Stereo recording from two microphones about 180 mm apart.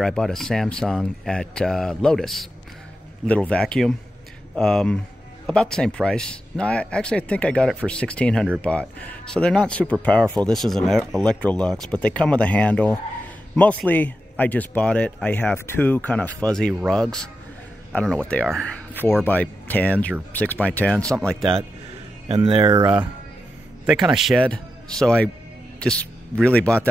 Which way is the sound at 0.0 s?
5° left (ahead or behind).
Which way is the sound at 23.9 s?
Centre (ahead or behind).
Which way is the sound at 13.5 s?
10° left (ahead or behind).